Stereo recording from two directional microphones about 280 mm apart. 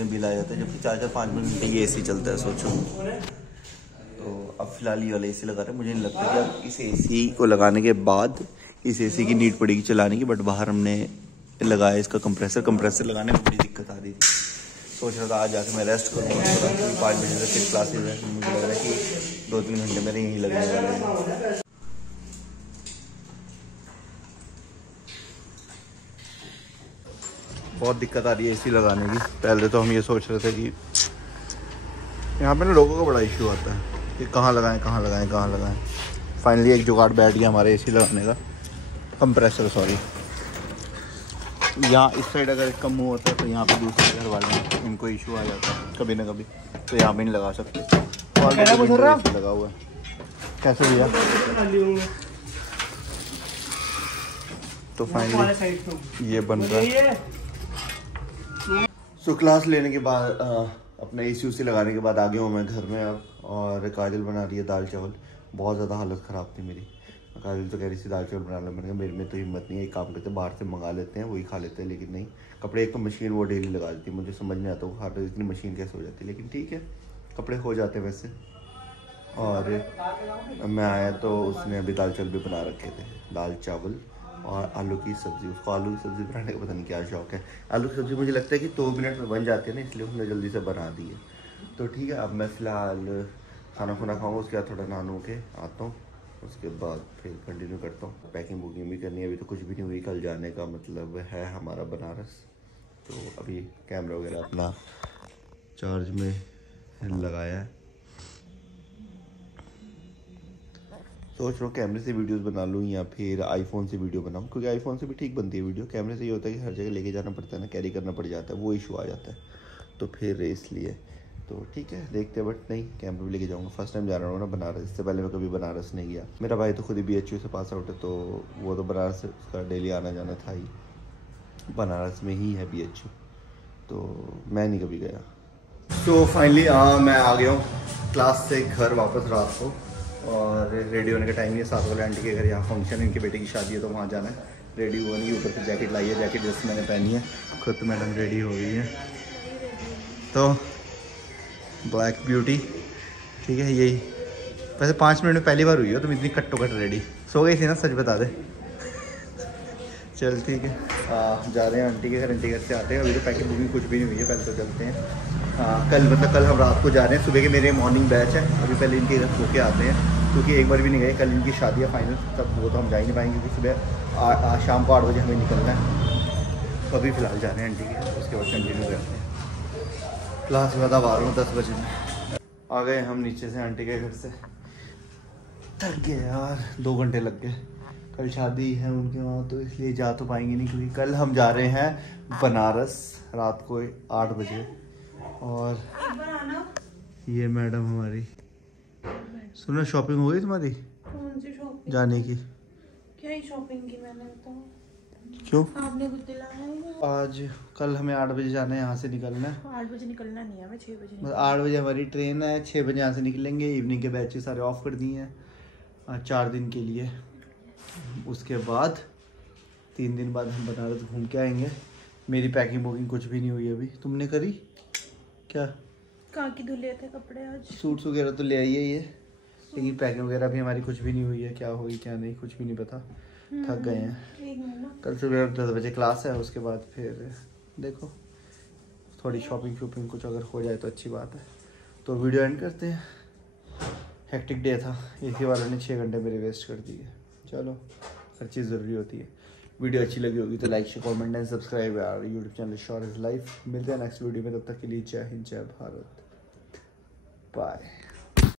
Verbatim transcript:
Bill आ जाता है, जबकि चार चार पाँच घंटे ये एसी चलता है, सोचो। तो अब फिलहाल ये वाला एसी लगा रहे हैं। मुझे नहीं लगता कि अब इस एसी को लगाने के बाद इस एसी की नीड पड़ेगी चलाने की, बट बाहर हमने लगाया इसका कंप्रेसर। कंप्रेसर लगाने में बड़ी दिक्कत आ रही थी। सोच रहा था आज जाके मैं रेस्ट करूँगा थोड़ा, क्योंकि पाँच बजे से फिर क्लासेज है। मुझे लग रहा है कि दो तीन घंटे मेरे यहीं लगने वाले हैं। बहुत दिक्कत आ रही है एसी लगाने की। पहले तो हम ये सोच रहे थे कि यहाँ पे ना लोगों का बड़ा इशू आता है कि कहाँ लगाएं कहाँ लगाएं कहाँ लगाएं। फाइनली एक जुगाड़ बैठ गया हमारे एसी लगाने का, कंप्रेसर सॉरी। यहाँ इस साइड अगर इसका मुँह होता है तो यहाँ पे दूसरे घर वाले हैं, इनको इशू आ जाता है कभी ना कभी, तो यहाँ पे नहीं लगा सकते। और लगा हुआ है। कैसे भैया? तो फाइनली ये बन रहा है। सो so, क्लास लेने के बाद अपना एसी उसी लगाने के बाद आ गया हूँ मैं घर में अब, और काजल बना रही है दाल चावल। बहुत ज़्यादा हालत ख़राब थी मेरी। काजल तो कह रही थी दाल चावल बना लो, मैंने कहा मेरे में तो हिम्मत नहीं है, एक काम करते हैं बाहर से मंगा लेते हैं, वही खा लेते हैं। लेकिन नहीं, कपड़े एक तो मशीन वो डेली लगा देती है, मुझे समझ नहीं आता वो हर रोज इतनी मशीन कैसे हो जाती है, लेकिन ठीक है कपड़े हो जाते हैं वैसे। और मैं आया तो उसने अभी दाल चावल भी बना रखे थे, दाल चावल और आलू की सब्ज़ी। उसको आलू की सब्ज़ी बनाने का पता नहीं क्या शौक है। आलू की सब्ज़ी मुझे लगता है कि दो मिनट में बन जाती है ना, इसलिए उसने जल्दी से बना दी है। तो ठीक है, अब मैं फ़िलहाल खाना खुना खाऊँगा, उसके बाद थोड़ा नहा के आता हूँ, उसके बाद फिर कंटिन्यू करता हूँ। पैकिंग बुकिंग भी करनी है, अभी तो कुछ भी नहीं हुई। कल जाने का मतलब है हमारा बनारस। तो अभी कैमरा वगैरह अपना चार्ज में लगाया है। सोच रहा हूँ कैमरे से वीडियोस बना लूँ या फिर आईफोन से वीडियो बनाऊँ, क्योंकि आईफोन से भी ठीक बनती है वीडियो। कैमरे से ये होता है कि हर जगह लेके जाना पड़ता है ना, कैरी करना पड़ जाता है, वो इशू आ जाता है। तो फिर इसलिए तो ठीक है देखते हैं, बट नहीं कैमरा भी लेके जाऊँगा। फर्स्ट टाइम जा रहा हूँ ना बनारस, इससे पहले मैं कभी बनारस नहीं गया। मेरा भाई तो खुद ही बी एच यू से पास आउट है, तो वो तो बनारस से उसका डेली आना जाना था ही, बनारस में ही है बी एच यू, तो मैं नहीं कभी गया। तो फाइनली हाँ मैं आ गया हूँ क्लास से घर वापस रात को, और रेडी होने का टाइम नहीं है। साथ वाले आंटी के घर यहाँ फंक्शन, इनके बेटे की शादी है, तो वहाँ जाना है। रेडी हुआ नहीं, ऊपर से जैकेट लाई है, जैकेट ड्रेस मैंने पहनी है, खुद तो मैडम रेडी हो गई है। तो ब्लैक ब्यूटी ठीक है, यही वैसे पाँच मिनट में पहली बार हुई हो तुम इतनी कट्टो कट रेडी। सो गई थी ना, सच बता दे। चल ठीक है, आ, जा रहे हैं आंटी के घर, आंटी घर से आते हैं। अभी तो पैकेट बुकिंग कुछ भी नहीं हुई है, पहले तो चलते हैं। हाँ कल मतलब कल हम रात को जा रहे हैं, सुबह के मेरे मॉर्निंग बैच है। अभी पहले इनके घर सो के आते हैं, क्योंकि एक बार भी नहीं गए। कल इनकी शादी है फाइनल, तब वो तो हम जा ही नहीं पाएंगे, क्योंकि सुबह शाम को आठ बजे हमें निकलना है। तो अभी फ़िलहाल जा रहे हैं आंटी के घर, उसके बाद कंटिन्यू करते हैं। क्लास में आ रहा हूँ दस बजे में। आ गए हम नीचे से आंटी के घर से। थक गए यार, दो घंटे लग गए। कल शादी है उनके वहाँ, तो इसलिए जा तो पाएंगे नहीं, क्योंकि कल हम जा रहे हैं बनारस रात को आठ बजे। और ये मैडम हमारी, सुनो शॉपिंग हो गई तुम्हारी? कौन सी शॉपिंग? जाने की। क्या ही शॉपिंग की मैंने बताओ। क्यों? आपने कुछ दिलाया है? आज कल हमें आठ बजे जाना है, यहाँ से निकलना है। आठ बजे निकलना नहीं है, हमें छः बजे। आठ बजे हमारी ट्रेन है, छः बजे यहाँ से निकलेंगे। इवनिंग के बैचेस सारे ऑफ कर दिए हैं चार दिन के लिए। उसके बाद तीन दिन बाद हम बनारस घूम के आएंगे। मेरी पैकिंग बुकिंग कुछ भी नहीं हुई अभी। तुमने करी क्या? कहाँ की धुले थे कपड़े आज? सूट्स वगैरह तो ले आई है ये, लेकिन पैकिंग वगैरह भी हमारी कुछ भी नहीं हुई है। क्या होगी क्या नहीं कुछ भी नहीं पता, थक गए हैं। कल सुबह दस बजे क्लास है, उसके बाद फिर देखो थोड़ी शॉपिंग शॉपिंग कुछ अगर हो जाए तो अच्छी बात है। तो वीडियो एंड करते हैं। हेक्टिक डे था, एसी वालों ने छः घंटे मेरे वेस्ट कर दिए। चलो हर चीज़ ज़रूरी होती है। वीडियो अच्छी लगी होगी तो like share comment and subscribe यार YouTube channel short is life. मिलते हैं नेक्स्ट वीडियो में, तब तक के लिए जय हिंद जय भारत, बाय।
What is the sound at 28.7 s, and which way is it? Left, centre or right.
Speech, left.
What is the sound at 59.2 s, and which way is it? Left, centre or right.
A man's voice, centre.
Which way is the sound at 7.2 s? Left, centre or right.
Centre.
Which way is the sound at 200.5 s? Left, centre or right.
Centre.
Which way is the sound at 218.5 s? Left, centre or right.
Centre.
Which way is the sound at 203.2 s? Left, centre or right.
Centre.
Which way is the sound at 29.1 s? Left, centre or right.
Centre.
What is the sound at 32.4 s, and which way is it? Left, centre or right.
Speech, centre.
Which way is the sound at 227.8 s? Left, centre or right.
Left.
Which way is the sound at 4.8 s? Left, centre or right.
Centre.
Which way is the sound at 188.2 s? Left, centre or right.
Centre.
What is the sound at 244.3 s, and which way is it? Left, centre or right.
Speech, centre.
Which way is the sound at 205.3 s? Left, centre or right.
Left.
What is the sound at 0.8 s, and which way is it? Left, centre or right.
Speech, centre.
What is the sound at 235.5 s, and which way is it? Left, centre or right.
Speech, centre.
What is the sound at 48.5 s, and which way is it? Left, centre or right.
A man's voice, centre.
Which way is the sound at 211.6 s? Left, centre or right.
Left.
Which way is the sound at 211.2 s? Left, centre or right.
Centre.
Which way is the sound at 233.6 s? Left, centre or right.
Centre.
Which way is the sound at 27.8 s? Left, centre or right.
Centre.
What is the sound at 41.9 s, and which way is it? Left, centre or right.
Speech, left.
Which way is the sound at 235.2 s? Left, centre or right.
Centre.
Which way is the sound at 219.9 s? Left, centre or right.
Centre.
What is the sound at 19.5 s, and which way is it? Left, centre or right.
Speech, centre.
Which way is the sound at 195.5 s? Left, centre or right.
Centre.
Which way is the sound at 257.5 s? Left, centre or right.
Centre.